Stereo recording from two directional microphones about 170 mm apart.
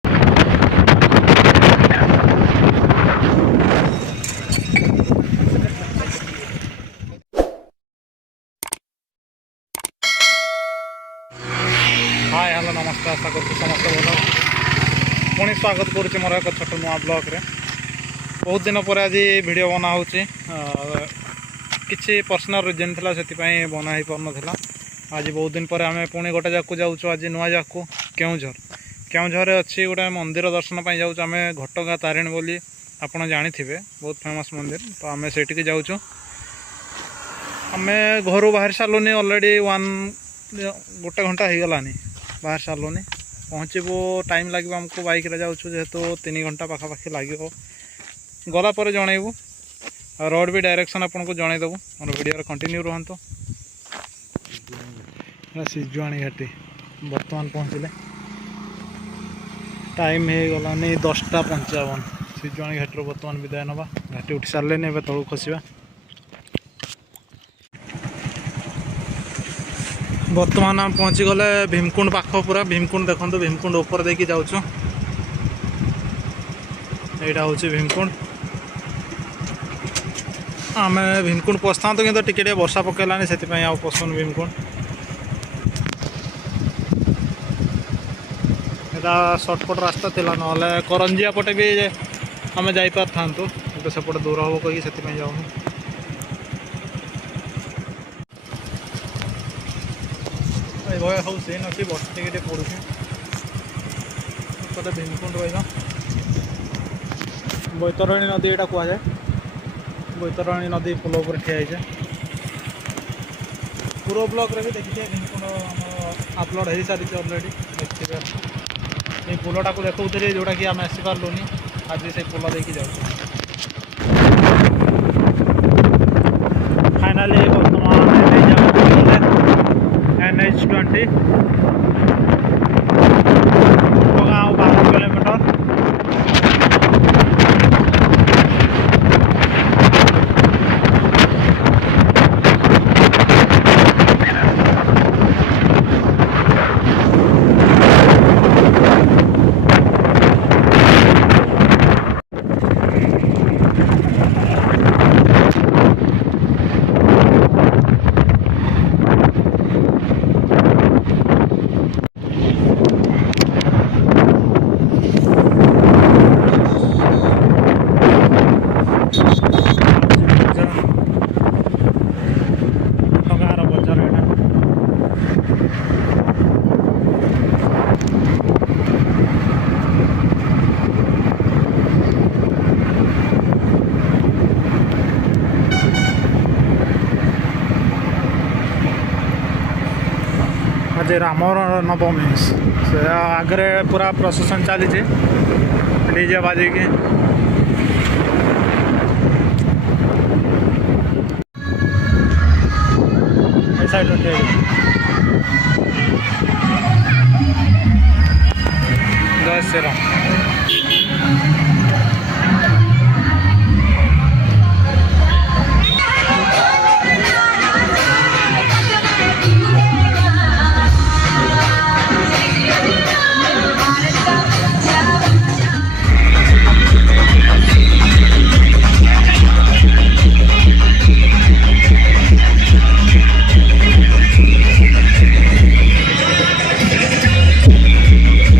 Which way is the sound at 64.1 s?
10° left (ahead or behind).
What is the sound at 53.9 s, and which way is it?
Walk, 10° right (ahead or behind).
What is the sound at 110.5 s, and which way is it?
Speech, centre (ahead or behind).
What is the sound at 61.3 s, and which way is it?
Speech, 5° left (ahead or behind).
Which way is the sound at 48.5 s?
5° left (ahead or behind).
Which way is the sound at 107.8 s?
30° left (ahead or behind).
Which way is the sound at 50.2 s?
5° left (ahead or behind).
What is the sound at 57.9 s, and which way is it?
Vehicle, 45° left (ahead or behind).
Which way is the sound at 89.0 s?
5° right (ahead or behind).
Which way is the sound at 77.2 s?
5° right (ahead or behind).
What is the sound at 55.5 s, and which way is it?
Speech, centre (ahead or behind).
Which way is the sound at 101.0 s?
Centre (ahead or behind).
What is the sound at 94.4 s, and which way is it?
Speech, 5° right (ahead or behind).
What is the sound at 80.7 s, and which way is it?
Speech, 5° left (ahead or behind).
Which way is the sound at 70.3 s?
5° left (ahead or behind).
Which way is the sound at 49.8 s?
20° right (ahead or behind).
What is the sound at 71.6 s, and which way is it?
Speech, 5° right (ahead or behind).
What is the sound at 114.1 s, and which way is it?
Speech, 20° right (ahead or behind).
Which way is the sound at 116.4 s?
25° right (ahead or behind).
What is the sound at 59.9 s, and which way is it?
Speech, 20° left (ahead or behind).